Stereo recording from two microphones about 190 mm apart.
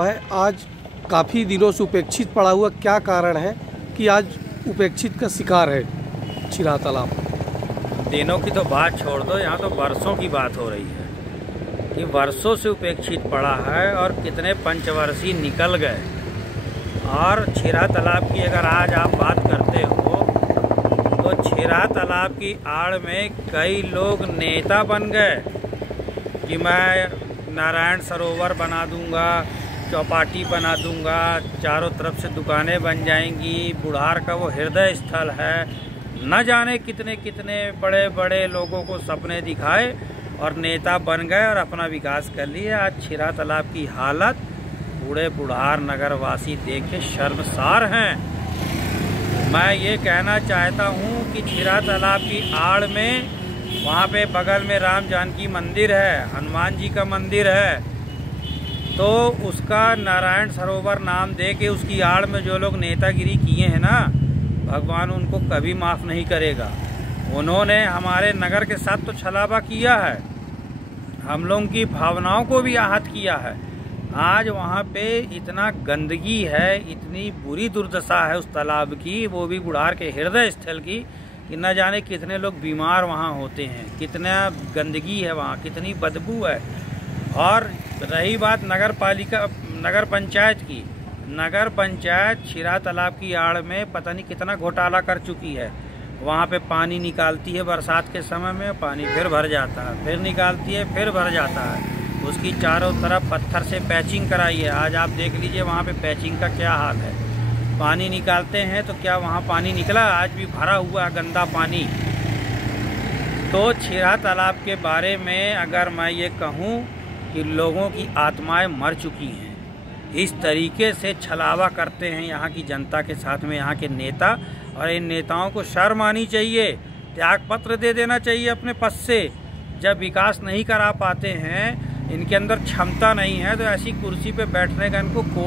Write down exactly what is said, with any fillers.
आज काफ़ी दिनों से उपेक्षित पड़ा हुआ क्या कारण है कि आज उपेक्षित का शिकार है छिरा तालाब? दिनों की तो बात छोड़ दो, यहाँ तो वर्षों की बात हो रही है कि वर्षों से उपेक्षित पड़ा है और कितने पंचवर्षीय निकल गए। और छिरा तालाब की अगर आज आप बात करते हो तो छिरा तालाब की आड़ में कई लोग नेता बन गए कि मैं नारायण सरोवर बना दूंगा, चौपाटी बना दूंगा, चारों तरफ से दुकानें बन जाएंगी, बुढ़ार का वो हृदय स्थल है। न जाने कितने कितने बड़े बड़े लोगों को सपने दिखाए और नेता बन गए और अपना विकास कर लिए। आज छिरा तालाब की हालत बूढ़े बुढ़ार नगरवासी देख के शर्मसार हैं। मैं ये कहना चाहता हूँ कि छिरा तालाब की आड़ में वहाँ पे बगल में राम जानकी मंदिर है, हनुमान जी का मंदिर है, तो उसका नारायण सरोवर नाम दे के उसकी आड़ में जो लोग नेतागिरी किए हैं ना, भगवान उनको कभी माफ़ नहीं करेगा। उन्होंने हमारे नगर के साथ तो छलावा किया है, हम लोगों की भावनाओं को भी आहत किया है। आज वहाँ पे इतना गंदगी है, इतनी बुरी दुर्दशा है उस तालाब की, वो भी बुढ़ार के हृदय स्थल की, कि न जाने कितने लोग बीमार वहाँ होते हैं, कितना गंदगी है वहाँ, कितनी बदबू है। और रही बात नगर पालिका नगर पंचायत की, नगर पंचायत छिरा तालाब की आड़ में पता नहीं कितना घोटाला कर चुकी है। वहाँ पे पानी निकालती है बरसात के समय में, पानी फिर भर जाता है, फिर निकालती है, फिर भर जाता है। उसकी चारों तरफ पत्थर से पैचिंग कराई है। आज आप देख लीजिए वहाँ पे पैचिंग का क्या हाल है। पानी निकालते हैं तो क्या वहाँ पानी निकला? आज भी भरा हुआ गंदा पानी। तो छिरा तालाब के बारे में अगर मैं ये कहूँ कि लोगों की आत्माएं मर चुकी हैं, इस तरीके से छलावा करते हैं यहाँ की जनता के साथ में यहाँ के नेता। और इन नेताओं को शर्म आनी चाहिए, त्याग पत्र दे देना चाहिए अपने पद से। जब विकास नहीं करा पाते हैं, इनके अंदर क्षमता नहीं है, तो ऐसी कुर्सी पे बैठने का इनको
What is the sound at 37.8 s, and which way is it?
Speech, 5° left (ahead or behind).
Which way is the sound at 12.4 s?
Centre (ahead or behind).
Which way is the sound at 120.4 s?
Centre (ahead or behind).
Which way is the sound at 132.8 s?
5° left (ahead or behind).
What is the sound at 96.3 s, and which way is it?
Speech, centre (ahead or behind).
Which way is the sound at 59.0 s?
5° left (ahead or behind).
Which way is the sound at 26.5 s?
Centre (ahead or behind).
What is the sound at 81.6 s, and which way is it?
Speech, 10° left (ahead or behind).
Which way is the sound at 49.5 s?
Centre (ahead or behind).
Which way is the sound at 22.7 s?
Centre (ahead or behind).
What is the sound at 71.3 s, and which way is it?
Speech, 10° left (ahead or behind).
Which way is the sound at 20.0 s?
55° left (ahead or behind).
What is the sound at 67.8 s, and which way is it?
Speech, 5° left (ahead or behind).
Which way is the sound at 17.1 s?
5° left (ahead or behind).